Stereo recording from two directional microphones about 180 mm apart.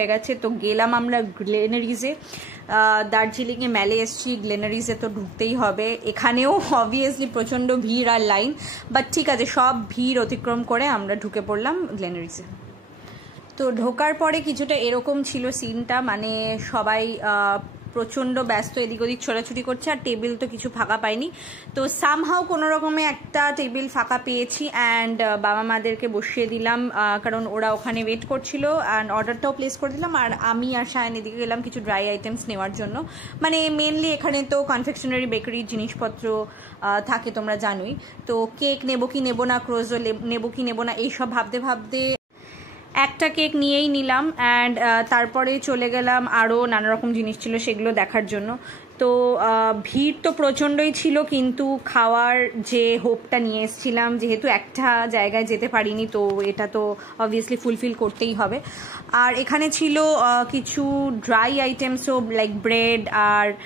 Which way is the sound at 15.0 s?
15° right (ahead or behind).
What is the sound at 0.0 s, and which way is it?
A woman's voice, 15° right (ahead or behind).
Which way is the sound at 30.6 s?
20° right (ahead or behind).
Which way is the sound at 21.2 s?
5° right (ahead or behind).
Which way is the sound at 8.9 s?
20° right (ahead or behind).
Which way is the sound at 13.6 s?
15° right (ahead or behind).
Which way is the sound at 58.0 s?
30° right (ahead or behind).